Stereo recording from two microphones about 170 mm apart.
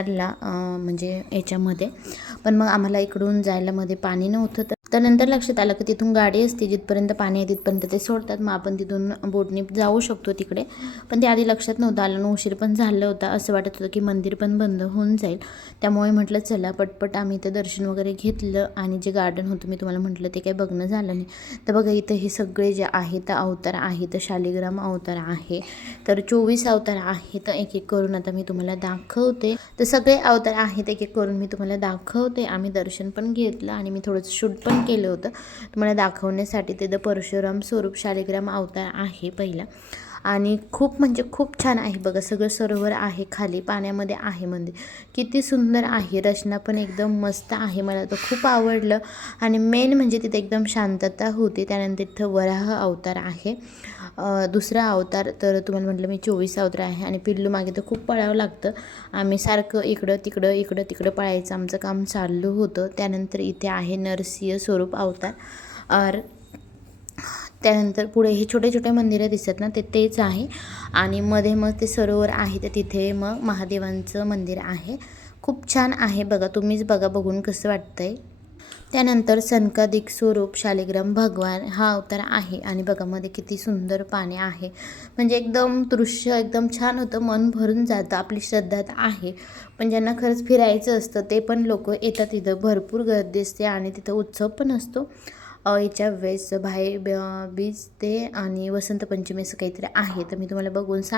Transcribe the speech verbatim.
म्हणजे याच्यामध्ये, पण मग आम्हाला इकडून जायला मध्ये पाणी नव्हतं. तर नंतर लक्षात आलं की तिथून गाडी असते, जिथपर्यंत पाणी आहे तिथपर्यंत ते सोडतात, मग आपण तिथून बोटने जाऊ शकतो तिकडे. पण ते आधी लक्षात नव्हतं आलं, उशीर पण झालं होता. असं वाटत होतं की मंदिर पण बंद होऊन जाईल. त्यामुळे म्हटलं चला पटपट आम्ही इथं दर्शन वगैरे घेतलं. आणि जे गार्डन होतं मी तुम्हाला म्हटलं ते काही बघणं झालं नाही. तर बघा इथं हे सगळे जे आहेत अवतार आहेत, शालिग्राम अवतार आहे. तर चोवीस अवतार आहेत, एक एक करून आता मी तुम्हाला दाखवते. तर सगळे अवतार आहेत एक एक करून मी तुम्हाला दाखवते. आम्ही दर्शन पण घेतलं आणि मी थोडंसं शूट पण केलं होतं तुम्हाला दाखवण्यासाठी. ते द परशुराम स्वरूप शालिग्राम अवतार आहे पहिला. आणि खूप म्हणजे खूप छान आहे बघा. सगळं सरोवर आहे, खाली पाण्यामध्ये आहे मंदिर. किती सुंदर आहे, रचना पण एकदम मस्त आहे. मला तर खूप आवडलं. आणि मेन म्हणजे तिथे एकदम शांतता होती. त्यानंतर इथं वराह अवतार आहे, दुसरा अवतार. तर तुम्हाला म्हटलं मी चोवीस अवतार आहे. आणि पिल्लू मागे तर खूप पळावं लागतं. आम्ही सारखं इकडं तिकडं इकडं तिकडं पळायचं आमचं काम चालू होतं. त्यानंतर इथे आहे नरसिंह स्वरूप अवतार. और त्यानंतर पुढे हे छोटे छोटे मंदिरं दिसतात ना, ते तेच आहे. आणि मध्ये मग ते सरोवर आहे, तर तिथे मग महादेवांचं मंदिर आहे. खूप छान आहे बघा, तुम्हीच बघा बघून कसं वाटतंय. त्यानंतर सनकादिक स्वरूप शालिग्राम भगवान हा अवतार आहे. आणि बघा मध्ये किती सुंदर पाणी आहे, म्हणजे एकदम दृश्य एकदम छान होतं, मन भरून जातं. आपली श्रद्धा आहे, पण ज्यांना खरंच फिरायचं असतं ते पण लोक येतात. तिथं भरपूर गर्दी असते आणि तिथं उत्सव पण असतो. याच्या वेळेस भाई बीज ते आणि वसंत पंचमी असं काहीतरी आहे. तर मी तुम्हाला बघून सांग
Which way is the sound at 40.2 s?
15° left (ahead or behind).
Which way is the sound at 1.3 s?
40° left (ahead or behind).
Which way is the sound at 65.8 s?
50° left (ahead or behind).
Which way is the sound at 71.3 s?
15° left (ahead or behind).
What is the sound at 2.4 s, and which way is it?
A woman's voice, 20° left (ahead or behind).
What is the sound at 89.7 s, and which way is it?
A woman's voice, 10° left (ahead or behind).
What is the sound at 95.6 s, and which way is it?
Speech, 10° left (ahead or behind).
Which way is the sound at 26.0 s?
15° left (ahead or behind).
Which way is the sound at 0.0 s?
10° left (ahead or behind).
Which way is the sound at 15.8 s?
20° left (ahead or behind).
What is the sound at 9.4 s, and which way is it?
A woman's voice, 30° left (ahead or behind).